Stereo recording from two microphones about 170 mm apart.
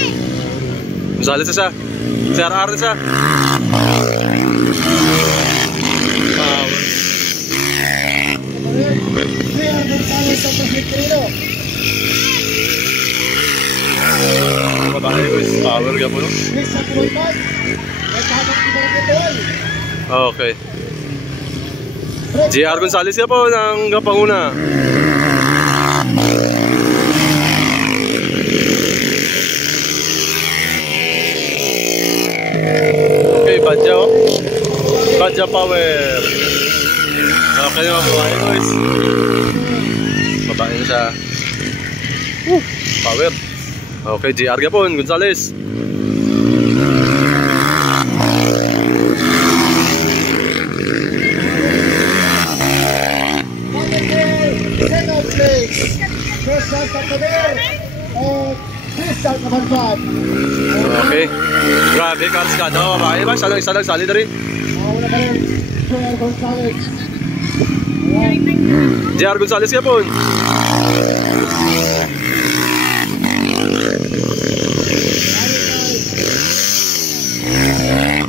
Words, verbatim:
Залится siya. C R R din siya. Babae guys, power ka po no? Okay. J R Gonzales siya po ng Gapanguna. Okay, Badja oh. Badja power. Okay naman babae guys. Babae na siya. Woo, power. Okay, J R Gapon Gonzales. Second place. First one sa Kader. Crystal Kabanban. Okay. Grabe, cars ka daw. Babae ba? Isa lang, isa lang, sali na rin. Wala ka rin. J R Gonzales. J R Gonzales Gapon.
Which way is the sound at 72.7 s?
50° right (ahead or behind).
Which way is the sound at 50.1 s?
35° left (ahead or behind).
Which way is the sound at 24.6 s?
10° right (ahead or behind).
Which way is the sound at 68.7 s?
20° right (ahead or behind).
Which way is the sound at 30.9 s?
40° right (ahead or behind).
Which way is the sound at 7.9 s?
50° right (ahead or behind).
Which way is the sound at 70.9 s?
35° left (ahead or behind).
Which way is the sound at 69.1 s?
5° right (ahead or behind).